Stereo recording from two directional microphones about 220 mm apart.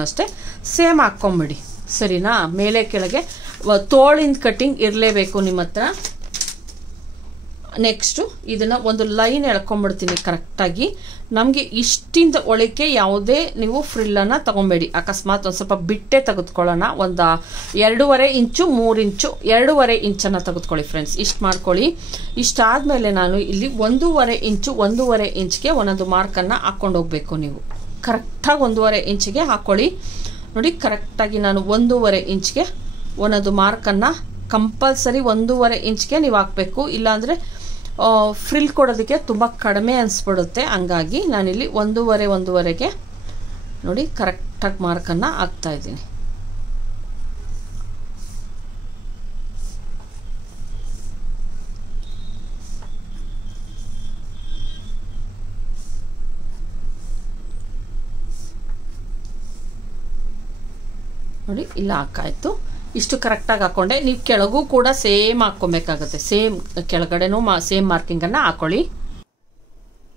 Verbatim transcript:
ಅಷ್ಟೇ ಸೇಮ್ ಹಾಕ್ಕೊಂಬಿಡಿ ಸರಿನಾ. ಮೇಲೆ ಕೆಳಗೆ ತೋಳಿಂದ ಕಟ್ಟಿಂಗ್ ಇರಲೇಬೇಕು ನಿಮ್ಮ ಹತ್ರ. ನೆಕ್ಸ್ಟು ಇದನ್ನು ಒಂದು ಲೈನ್ ಎಳ್ಕೊಂಡ್ಬಿಡ್ತೀನಿ ಕರೆಕ್ಟಾಗಿ. ನಮಗೆ ಇಷ್ಟಿಂದ ಒಳಕ್ಕೆ ಯಾವುದೇ ನೀವು ಫ್ರಿಲ್ಲನ್ನು ತಗೊಬೇಡಿ. ಅಕಸ್ಮಾತ್ ಒಂದು ಸ್ವಲ್ಪ ಬಿಟ್ಟೆ ತೆಗೆದುಕೊಳ್ಳೋಣ. ಒಂದು ಎರಡೂವರೆ ಇಂಚು ಮೂರು ಇಂಚು ಎರಡೂವರೆ ಇಂಚನ್ನು ತೆಗೆದುಕೊಳ್ಳಿ ಫ್ರೆಂಡ್ಸ್. ಇಷ್ಟು ಮಾಡ್ಕೊಳ್ಳಿ. ಇಷ್ಟಾದಮೇಲೆ ನಾನು ಇಲ್ಲಿ ಒಂದೂವರೆ ಇಂಚು ಒಂದೂವರೆ ಇಂಚ್ಗೆ ಒಂದೊಂದು ಮಾರ್ಕನ್ನು ಹಾಕ್ಕೊಂಡು ಹೋಗಬೇಕು. ನೀವು ಕರೆಕ್ಟಾಗಿ ಒಂದೂವರೆ ಇಂಚಿಗೆ ಹಾಕ್ಕೊಳ್ಳಿ. ನೋಡಿ ಕರೆಕ್ಟಾಗಿ ನಾನು ಒಂದೂವರೆ ಇಂಚ್ಗೆ ಒಂದೊಂದು ಮಾರ್ಕನ್ನು ಕಂಪಲ್ಸರಿ ಒಂದೂವರೆ ಇಂಚ್ಗೆ ನೀವು ಹಾಕಬೇಕು. ಇಲ್ಲಾಂದರೆ ಫ್ರಿಲ್ ಕೊಡೋದಕ್ಕೆ ತುಂಬ ಕಡಿಮೆ ಅನಿಸ್ಬಿಡುತ್ತೆ. ಹಂಗಾಗಿ ನಾನಿಲ್ಲಿ ಒಂದೂವರೆ ಒಂದೂವರೆಗೆ ನೋಡಿ ಕರೆಕ್ಟಾಗಿ ಮಾರ್ಕನ್ನು ಹಾಕ್ತಾ ಇದ್ದೀನಿ. ನೋಡಿ ಇಲ್ಲ ಹಾಕಾಯ್ತು. ಇಷ್ಟು ಕರೆಕ್ಟಾಗಿ ಹಾಕ್ಕೊಂಡೆ. ನೀವು ಕೆಳಗೂ ಕೂಡ ಸೇಮ್ ಹಾಕ್ಕೊಬೇಕಾಗುತ್ತೆ. ಸೇಮ್ ಕೆಳಗಡೆನೂ ಮಾ ಸೇಮ್ ಮಾರ್ಕಿಂಗನ್ನು ಹಾಕೊಳ್ಳಿ.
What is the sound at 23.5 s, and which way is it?
Speech, 25° right (ahead or behind).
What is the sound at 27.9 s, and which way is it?
A woman's voice, 10° right (ahead or behind).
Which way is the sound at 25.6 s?
25° right (ahead or behind).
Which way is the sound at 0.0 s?
5° right (ahead or behind).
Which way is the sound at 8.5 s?
35° right (ahead or behind).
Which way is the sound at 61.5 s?
20° right (ahead or behind).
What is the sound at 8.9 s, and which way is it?
Speech, 15° right (ahead or behind).